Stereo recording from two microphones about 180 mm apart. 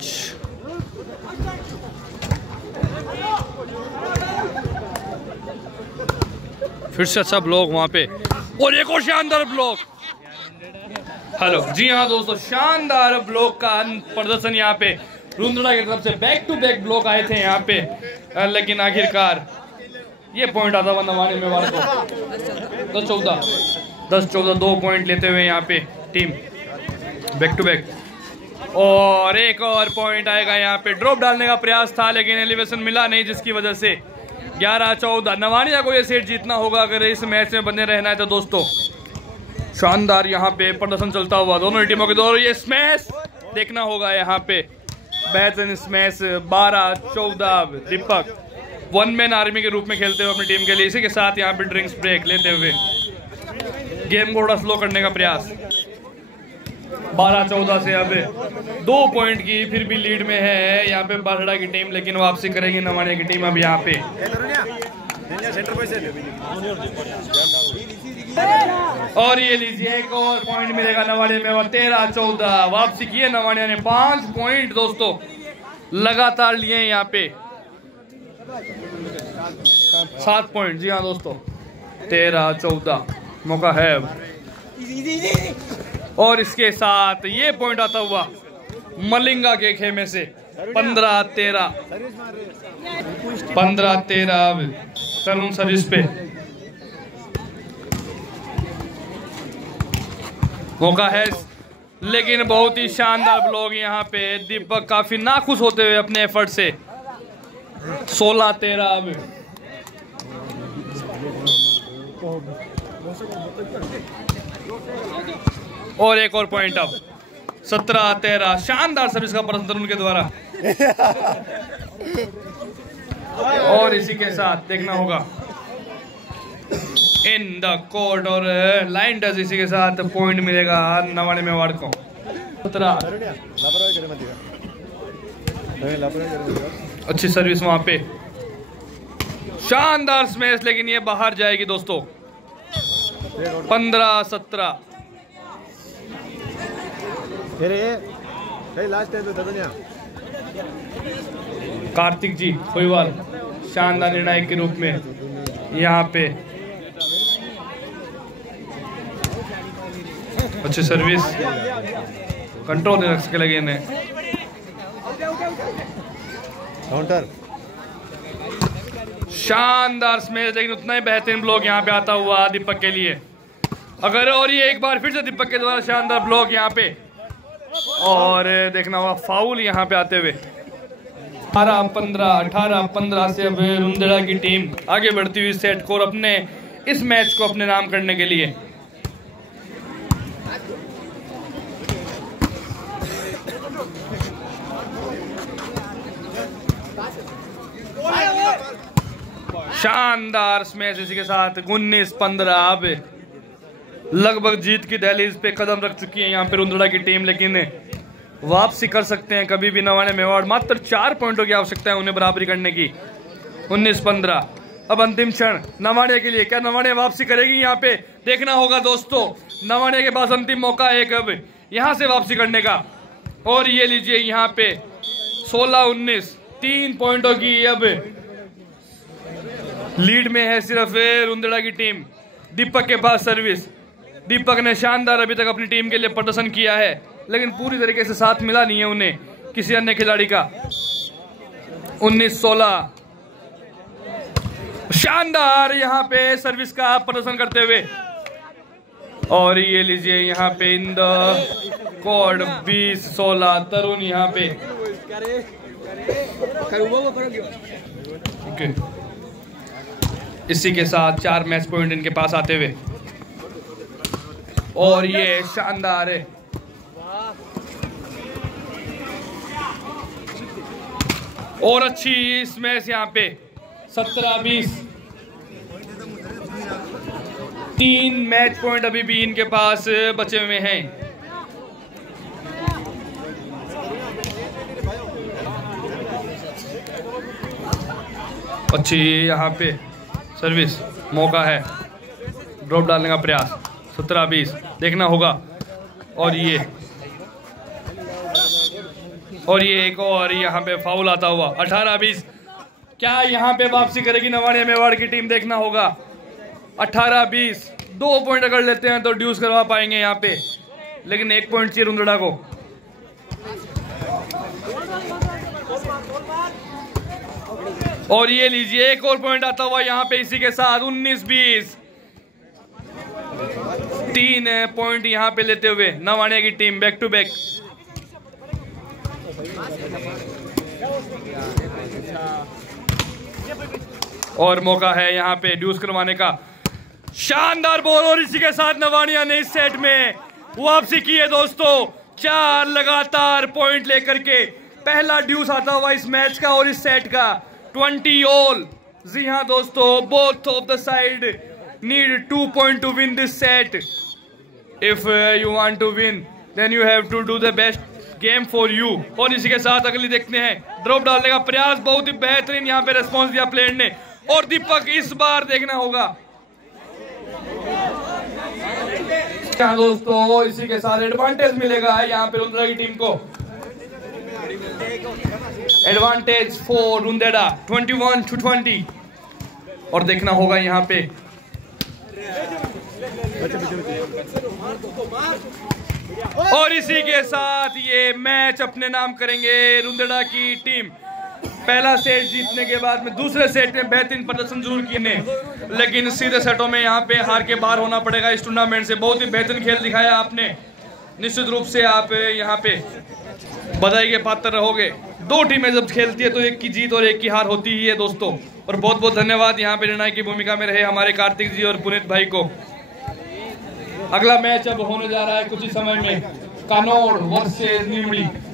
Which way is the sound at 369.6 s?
5° right (ahead or behind).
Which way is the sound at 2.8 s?
80° right.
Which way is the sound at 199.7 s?
5° left (ahead or behind).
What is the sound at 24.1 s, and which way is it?
A man's voice, 15° right (ahead or behind).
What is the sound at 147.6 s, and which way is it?
Speech, 70° right (ahead or behind).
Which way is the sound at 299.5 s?
5° left (ahead or behind).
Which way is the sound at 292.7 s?
10° left (ahead or behind).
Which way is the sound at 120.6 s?
50° right (ahead or behind).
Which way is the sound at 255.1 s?
55° right (ahead or behind).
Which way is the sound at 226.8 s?
25° left (ahead or behind).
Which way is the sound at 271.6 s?
5° right (ahead or behind).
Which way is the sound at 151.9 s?
10° left (ahead or behind).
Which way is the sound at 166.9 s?
60° right (ahead or behind).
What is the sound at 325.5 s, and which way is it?
A man's voice, 10° left (ahead or behind).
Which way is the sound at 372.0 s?
15° left (ahead or behind).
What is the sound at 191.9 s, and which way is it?
Basketball bounce, 30° left (ahead or behind).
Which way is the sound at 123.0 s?
75° right (ahead or behind).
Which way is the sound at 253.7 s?
30° left (ahead or behind).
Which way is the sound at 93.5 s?
5° left (ahead or behind).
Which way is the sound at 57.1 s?
10° left (ahead or behind).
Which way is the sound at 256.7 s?
70° right (ahead or behind).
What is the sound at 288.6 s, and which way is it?
Speech, centre (ahead or behind).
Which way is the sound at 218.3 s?
5° right (ahead or behind).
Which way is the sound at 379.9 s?
15° left (ahead or behind).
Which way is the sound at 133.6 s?
80° right.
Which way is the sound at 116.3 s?
Centre (ahead or behind).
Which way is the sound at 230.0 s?
15° left (ahead or behind).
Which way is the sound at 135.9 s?
70° right (ahead or behind).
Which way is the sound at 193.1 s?
70° left (ahead or behind).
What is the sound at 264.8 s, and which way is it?
Speech, 5° right (ahead or behind).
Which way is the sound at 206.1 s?
25° left (ahead or behind).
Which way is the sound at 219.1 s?
15° left (ahead or behind).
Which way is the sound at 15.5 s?
25° right (ahead or behind).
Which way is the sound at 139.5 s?
5° left (ahead or behind).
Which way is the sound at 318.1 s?
10° left (ahead or behind).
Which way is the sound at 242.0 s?
10° left (ahead or behind).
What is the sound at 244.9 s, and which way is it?
A man's voice, 10° left (ahead or behind).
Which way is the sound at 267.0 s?
55° left (ahead or behind).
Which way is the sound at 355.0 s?
25° left (ahead or behind).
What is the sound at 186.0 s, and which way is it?
A man's voice, 5° right (ahead or behind).